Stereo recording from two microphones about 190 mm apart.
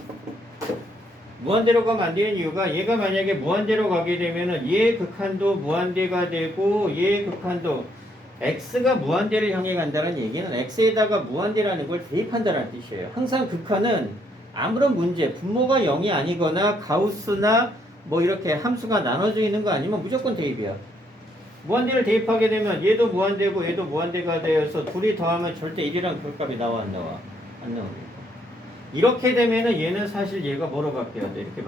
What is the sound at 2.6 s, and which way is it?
A man's voice, 5° right (ahead or behind).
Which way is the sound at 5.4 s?
5° right (ahead or behind).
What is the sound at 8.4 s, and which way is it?
A man's voice, centre (ahead or behind).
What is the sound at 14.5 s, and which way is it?
A man's voice, 25° right (ahead or behind).